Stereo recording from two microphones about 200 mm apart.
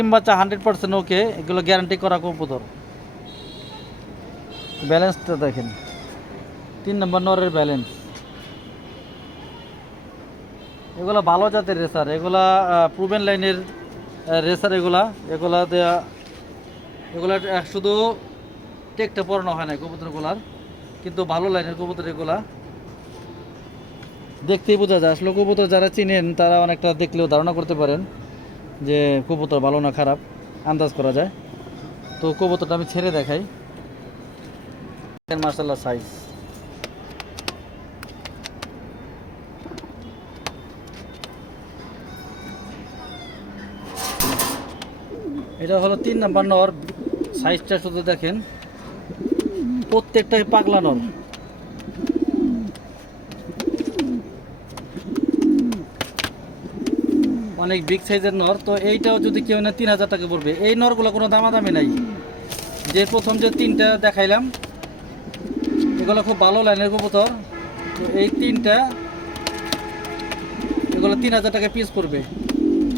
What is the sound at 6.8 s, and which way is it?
A man's voice, 25° left (ahead or behind).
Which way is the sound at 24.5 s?
35° left (ahead or behind).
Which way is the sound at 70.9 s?
55° right (ahead or behind).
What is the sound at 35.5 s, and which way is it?
Speech, 20° right (ahead or behind).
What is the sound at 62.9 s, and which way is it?
Speech, 55° right (ahead or behind).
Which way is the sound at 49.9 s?
45° right (ahead or behind).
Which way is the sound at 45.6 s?
50° right (ahead or behind).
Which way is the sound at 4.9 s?
15° left (ahead or behind).